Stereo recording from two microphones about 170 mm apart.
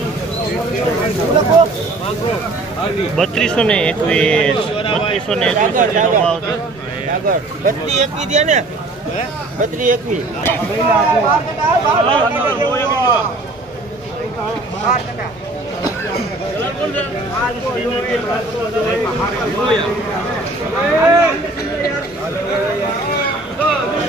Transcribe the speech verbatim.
बत्रीसो ने एकवीस बत्रीसो ने एकवीस भाव बत्ती एक दिया ने बत्ती एक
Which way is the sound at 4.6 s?
30° left (ahead or behind).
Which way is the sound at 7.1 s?
50° right (ahead or behind).